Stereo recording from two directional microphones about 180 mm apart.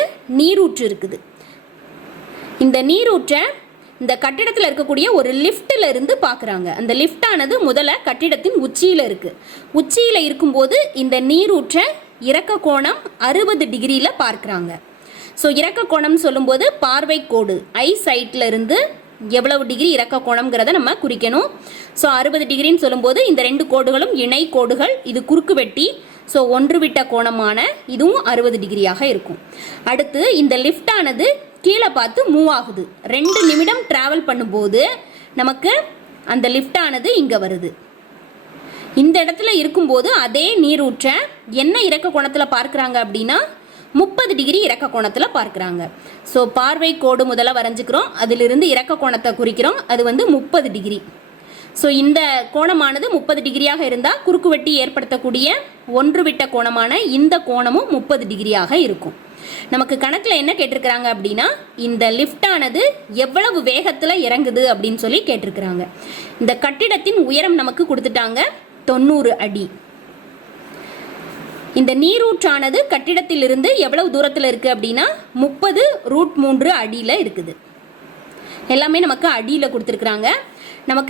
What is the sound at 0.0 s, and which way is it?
A woman's voice, 30° right (ahead or behind).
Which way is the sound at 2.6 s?
30° right (ahead or behind).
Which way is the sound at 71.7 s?
30° right (ahead or behind).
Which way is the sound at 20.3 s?
30° right (ahead or behind).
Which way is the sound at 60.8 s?
30° right (ahead or behind).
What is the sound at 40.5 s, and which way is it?
A woman's voice, 30° right (ahead or behind).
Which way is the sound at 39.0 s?
30° right (ahead or behind).